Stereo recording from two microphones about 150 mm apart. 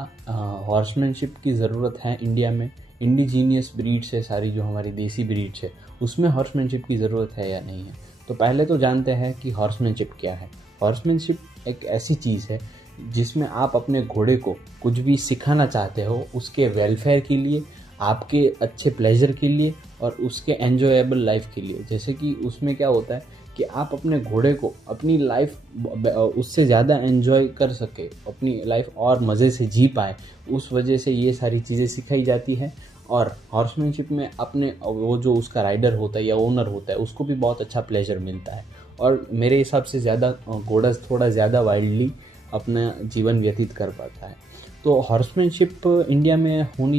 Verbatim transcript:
हॉर्समैनशिप की ज़रूरत है इंडिया में, इंडिजीनियस ब्रीड्स है सारी जो हमारी देसी ब्रीड्स है उसमें हॉर्समैनशिप की ज़रूरत है या नहीं है। तो पहले तो जानते हैं कि हॉर्समैनशिप क्या है। हॉर्समैनशिप एक ऐसी चीज़ है जिसमें आप अपने घोड़े को कुछ भी सिखाना चाहते हो, उसके वेलफेयर के लिए, आपके अच्छे प्लेजर के लिए और उसके एन्जॉयबल लाइफ के लिए। जैसे कि उसमें क्या होता है कि आप अपने घोड़े को अपनी लाइफ उससे ज़्यादा एंजॉय कर सके, अपनी लाइफ और मज़े से जी पाए, उस वजह से ये सारी चीज़ें सिखाई जाती है। और हॉर्समैनशिप में अपने वो जो उसका राइडर होता है या ओनर होता है उसको भी बहुत अच्छा प्लेजर मिलता है। और मेरे हिसाब से ज़्यादा घोड़ा थोड़ा ज़्यादा वाइल्डली अपना जीवन व्यतीत कर पाता है। तो हॉर्समैनशिप इंडिया में होनी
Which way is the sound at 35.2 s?
25° right (ahead or behind).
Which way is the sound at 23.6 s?
25° right (ahead or behind).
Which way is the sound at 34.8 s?
Centre (ahead or behind).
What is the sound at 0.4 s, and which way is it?
Speech, 30° right (ahead or behind).